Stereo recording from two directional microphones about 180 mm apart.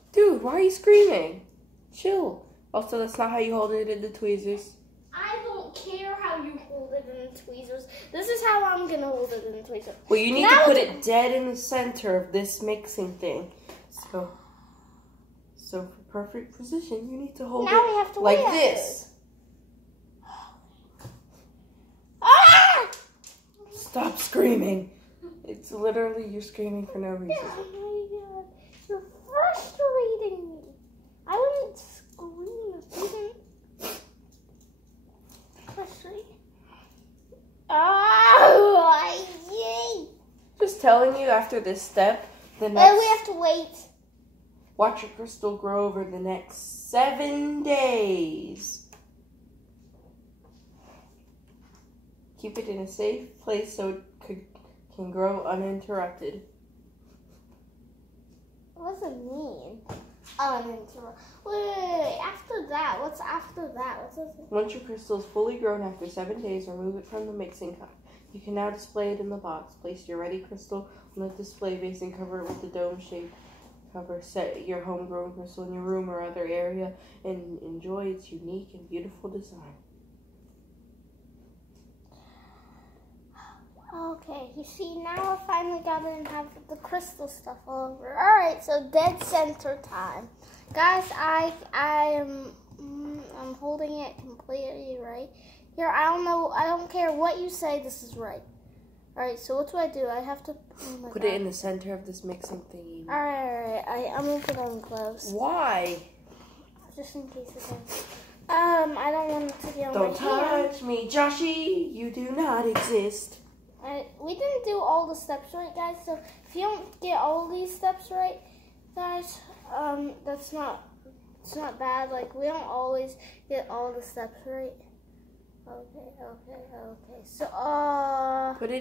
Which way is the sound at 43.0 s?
20° left (ahead or behind).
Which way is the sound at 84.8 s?
10° left (ahead or behind).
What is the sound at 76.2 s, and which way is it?
Speech, 10° right (ahead or behind).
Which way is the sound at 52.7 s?
5° right (ahead or behind).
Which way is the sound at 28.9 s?
20° left (ahead or behind).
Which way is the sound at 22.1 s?
20° left (ahead or behind).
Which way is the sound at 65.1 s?
10° right (ahead or behind).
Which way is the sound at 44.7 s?
15° right (ahead or behind).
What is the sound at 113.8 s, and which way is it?
A woman's voice, 10° left (ahead or behind).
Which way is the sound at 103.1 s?
5° left (ahead or behind).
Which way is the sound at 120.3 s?
10° left (ahead or behind).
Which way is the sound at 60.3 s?
Centre (ahead or behind).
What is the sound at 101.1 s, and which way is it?
A woman's voice, 10° right (ahead or behind).